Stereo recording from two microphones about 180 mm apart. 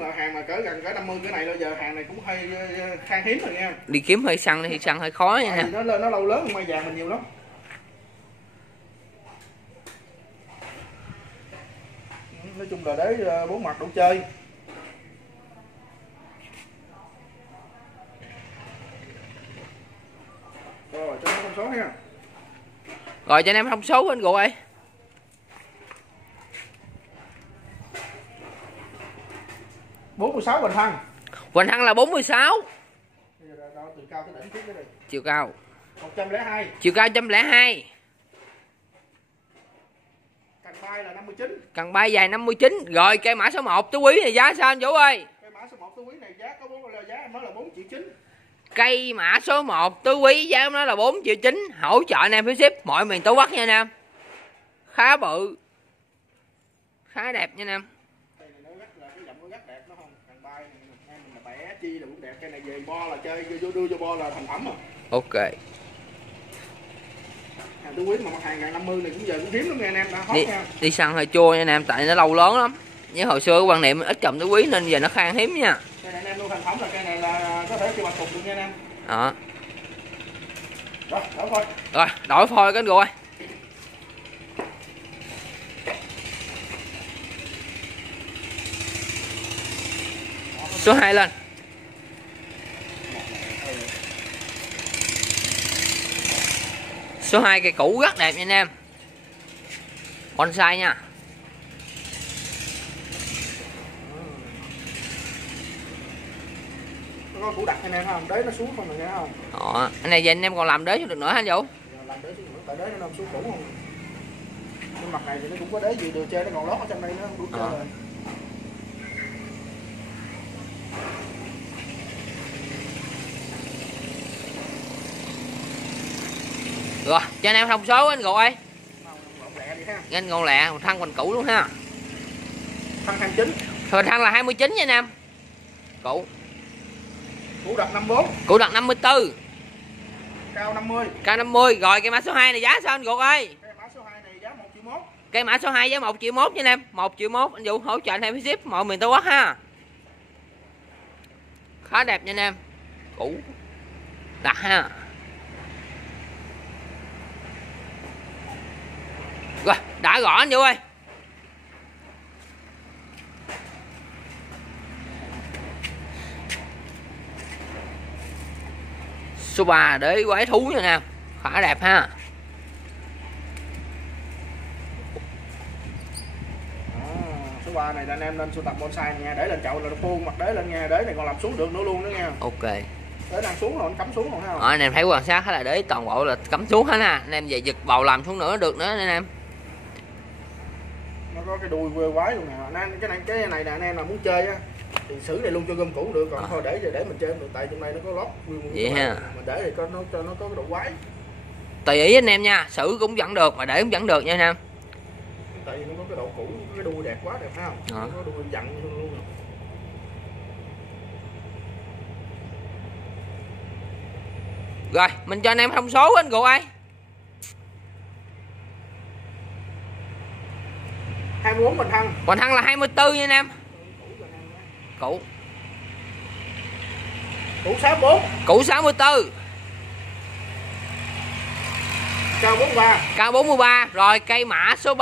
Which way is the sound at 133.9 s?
Centre (ahead or behind).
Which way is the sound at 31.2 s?
5° left (ahead or behind).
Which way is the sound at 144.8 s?
5° left (ahead or behind).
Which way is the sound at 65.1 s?
5° left (ahead or behind).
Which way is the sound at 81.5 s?
5° left (ahead or behind).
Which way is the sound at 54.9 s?
5° left (ahead or behind).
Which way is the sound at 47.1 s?
10° left (ahead or behind).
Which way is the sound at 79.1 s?
5° left (ahead or behind).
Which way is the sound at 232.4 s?
20° left (ahead or behind).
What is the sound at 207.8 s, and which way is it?
A man's voice, centre (ahead or behind).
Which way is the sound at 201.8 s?
5° left (ahead or behind).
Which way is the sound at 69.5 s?
10° left (ahead or behind).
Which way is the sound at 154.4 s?
Centre (ahead or behind).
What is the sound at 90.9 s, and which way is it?
Speech, centre (ahead or behind).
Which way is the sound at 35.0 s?
5° left (ahead or behind).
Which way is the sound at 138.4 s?
Centre (ahead or behind).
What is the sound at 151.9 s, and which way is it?
A woman's voice, centre (ahead or behind).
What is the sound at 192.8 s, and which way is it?
Speech, 10° left (ahead or behind).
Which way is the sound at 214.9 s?
Centre (ahead or behind).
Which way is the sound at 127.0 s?
Centre (ahead or behind).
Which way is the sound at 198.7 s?
5° left (ahead or behind).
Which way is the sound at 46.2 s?
10° left (ahead or behind).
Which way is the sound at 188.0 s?
Centre (ahead or behind).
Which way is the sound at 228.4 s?
5° left (ahead or behind).